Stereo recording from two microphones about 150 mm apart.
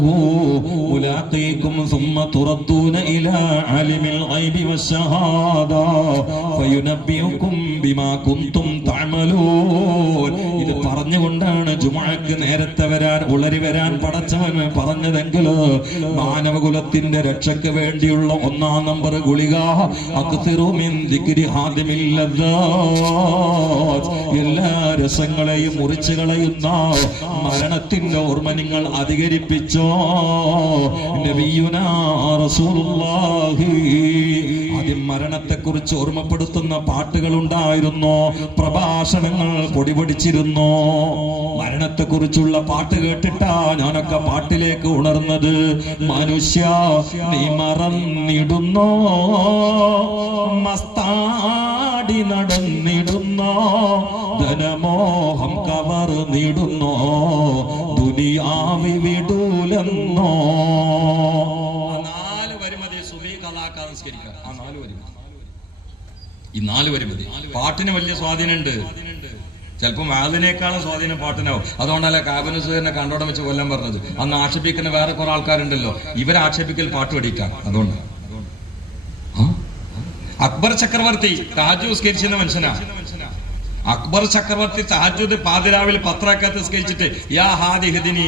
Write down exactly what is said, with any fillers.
ملاقيكم ثم تردون إلى عالم الغيب والشهادة فينبئكم بما كنتم تعملون. ഇത് പറഞ്ഞുകൊണ്ടാണ് ജുമുഅക്ക് നേരത്തെ വരാൻ ഉളരി വരാൻ പടച്ചവൻ പറഞ്ഞതെങ്കിൽ മാനവകുലത്തിന്റെ രക്ഷയ്ക്ക് വേണ്ടിയുള്ള ഒന്നാം നമ്പർ ഗുളിക അക്സിറു മിൻ ദിക്രി ഹാദിമിൽ ലദ്ദാത്ത്, എല്ലാ രസങ്ങളെയും മുറിച്ചു കളയുന്ന മരണത്തിന്റെ ഓർമ്മ നിങ്ങൾ അധികരിപ്പിച്ചോ. നബിയുനാ റസൂലുള്ളാഹി ആദ്യം മരണത്തെ കുറിച്ച് ഓർമ്മപ്പെടുത്തുന്ന പാട്ടുകൾ ഉണ്ടായിരുന്നു, പ്രഭാഷണങ്ങൾ പൊടിപൊടിച്ചിരുന്നു. മരണത്തെ കുറിച്ചുള്ള പാട്ട് കേട്ടിട്ടാ ഞാനൊക്കെ പാട്ടിലേക്ക് ഉണർന്നത്. മനുഷ്യ നീ മറന്നിടുന്നോ, മസ്താടി നടന്നിടുന്നോ, ധനമോഹം കവർന്നിടുന്നോ, ദുനിയാവി വിടൂലെന്നോ. നാല് വരി മതി സുബഹി ഖളാ നിസ്കരിക്കാൻ. ആ നാല് വരി ഈ നാല് വരി മതി. പാട്ടിന് വലിയ സ്വാധീനമുണ്ട്. ചിലപ്പോൾ മാലിനേക്കാളും സ്വാധീനം പാട്ടിനാവും. അതുകൊണ്ടല്ല കാബിന് സുഹൈറിനെ കണ്ടോടം വെച്ച് കൊല്ലം പറഞ്ഞത്. അന്ന് ആക്ഷേപിക്കുന്ന വേറെ കുറെ ആൾക്കാരുണ്ടല്ലോ, ഇവരെ ആക്ഷേപിക്കൽ പാട്ട് പഠിക്കാൻ. അതുകൊണ്ട് അക്ബർ ചക്രവർത്തി തഹജ്ജുദ് നിസ്കരിച്ചിരുന്ന മനുഷ്യനാ. അക്ബർ ചക്രവർത്തി തഹജ്ജുദ് പാതിരാവിൽ പത്രക്കത്ത് നിസ്കരിച്ചിട്ട് യാ ഹാദി ഹദിനി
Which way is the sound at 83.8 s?
35° left (ahead or behind).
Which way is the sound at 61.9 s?
35° left (ahead or behind).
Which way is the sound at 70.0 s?
30° left (ahead or behind).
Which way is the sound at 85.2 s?
35° left (ahead or behind).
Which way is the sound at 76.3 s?
35° left (ahead or behind).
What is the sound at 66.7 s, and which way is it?
A man's voice, 30° left (ahead or behind).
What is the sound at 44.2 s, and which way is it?
Mantra, 35° left (ahead or behind).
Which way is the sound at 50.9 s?
35° left (ahead or behind).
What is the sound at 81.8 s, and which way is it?
A man's voice, 35° left (ahead or behind).